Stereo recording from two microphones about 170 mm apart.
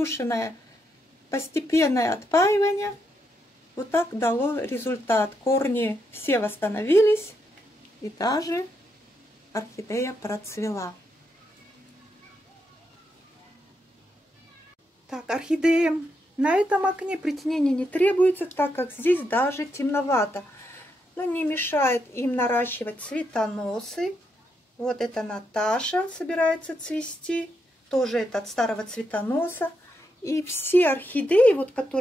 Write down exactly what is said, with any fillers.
Постепенное отпаивание вот так дало результат. Корни все восстановились, и даже орхидея процвела. Так, орхидеям на этом окне притенение не требуется, так как здесь даже темновато. Но не мешает им наращивать цветоносы. Вот это Наташа собирается цвести. Тоже это от старого цветоноса. И все орхидеи, вот, которые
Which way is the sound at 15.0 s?
5° right (ahead or behind).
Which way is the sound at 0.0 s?
15° left (ahead or behind).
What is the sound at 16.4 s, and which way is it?
Speech, 5° right (ahead or behind).